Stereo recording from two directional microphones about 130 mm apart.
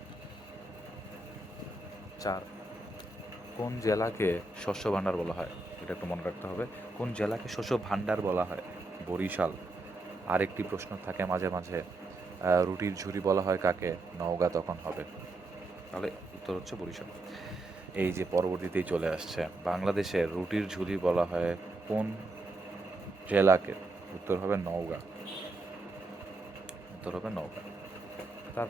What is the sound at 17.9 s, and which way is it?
Speech, 20° right (ahead or behind).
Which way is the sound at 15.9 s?
Centre (ahead or behind).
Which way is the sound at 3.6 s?
25° left (ahead or behind).